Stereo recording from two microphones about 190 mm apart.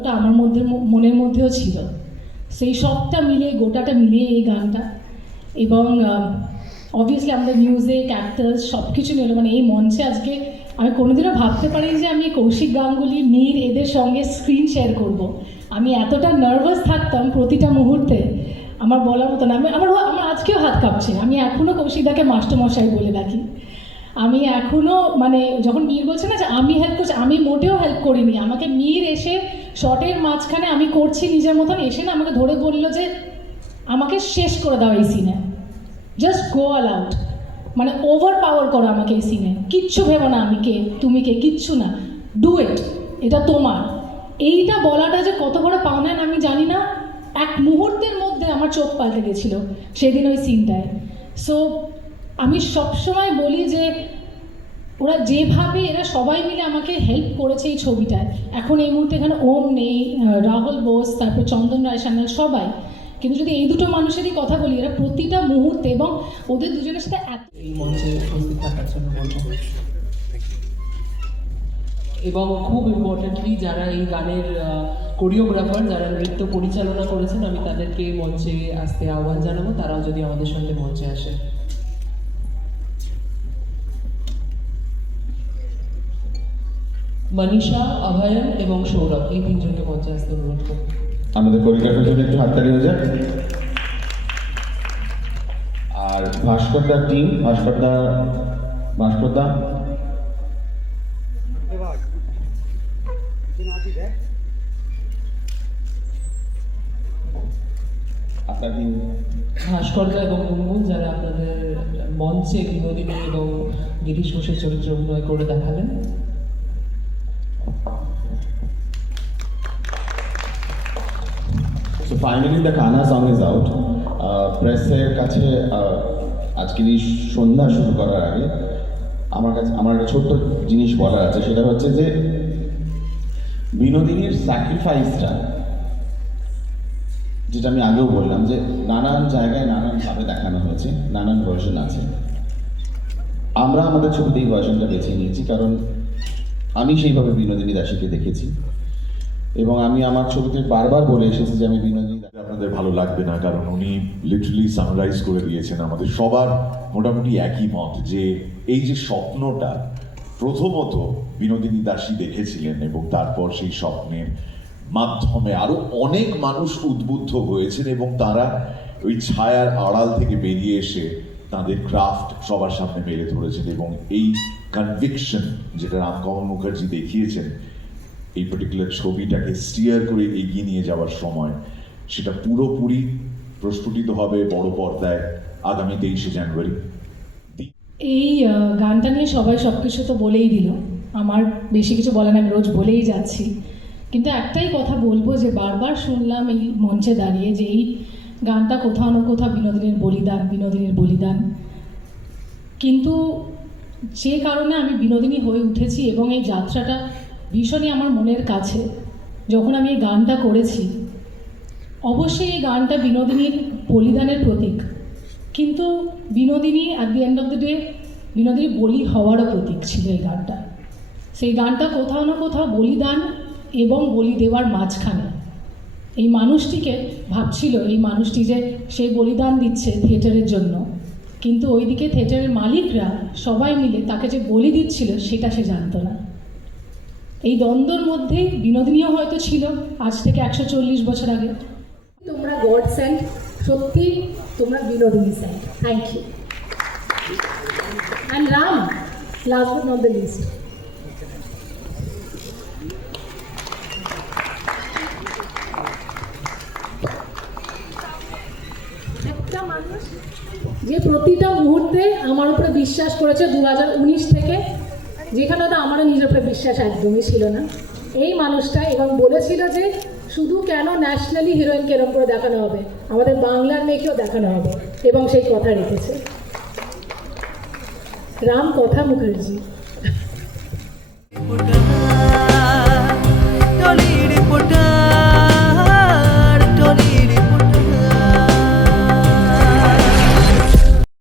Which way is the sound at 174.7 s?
30° right (ahead or behind).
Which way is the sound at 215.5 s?
35° right (ahead or behind).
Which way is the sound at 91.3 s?
35° right (ahead or behind).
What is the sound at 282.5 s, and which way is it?
Music, centre (ahead or behind).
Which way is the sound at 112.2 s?
35° right (ahead or behind).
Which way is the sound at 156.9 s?
30° right (ahead or behind).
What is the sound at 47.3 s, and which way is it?
A woman's voice, 35° right (ahead or behind).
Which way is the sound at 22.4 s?
35° right (ahead or behind).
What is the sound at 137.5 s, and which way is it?
A man's voice, 35° right (ahead or behind).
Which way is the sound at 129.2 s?
35° right (ahead or behind).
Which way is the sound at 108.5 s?
35° right (ahead or behind).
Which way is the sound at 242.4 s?
55° right (ahead or behind).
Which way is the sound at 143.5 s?
35° right (ahead or behind).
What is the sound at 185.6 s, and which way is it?
A woman's voice, 30° right (ahead or behind).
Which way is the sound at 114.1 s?
35° right (ahead or behind).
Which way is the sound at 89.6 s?
35° right (ahead or behind).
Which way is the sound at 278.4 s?
45° right (ahead or behind).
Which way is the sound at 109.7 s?
35° right (ahead or behind).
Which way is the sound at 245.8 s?
60° right (ahead or behind).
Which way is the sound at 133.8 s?
35° right (ahead or behind).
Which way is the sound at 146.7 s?
35° right (ahead or behind).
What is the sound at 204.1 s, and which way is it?
A woman's voice, 35° right (ahead or behind).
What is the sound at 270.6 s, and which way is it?
A woman's voice, 50° right (ahead or behind).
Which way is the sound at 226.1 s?
35° right (ahead or behind).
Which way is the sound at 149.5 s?
35° right (ahead or behind).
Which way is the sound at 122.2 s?
35° right (ahead or behind).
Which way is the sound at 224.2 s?
35° right (ahead or behind).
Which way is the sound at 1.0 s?
35° right (ahead or behind).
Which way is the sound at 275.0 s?
50° right (ahead or behind).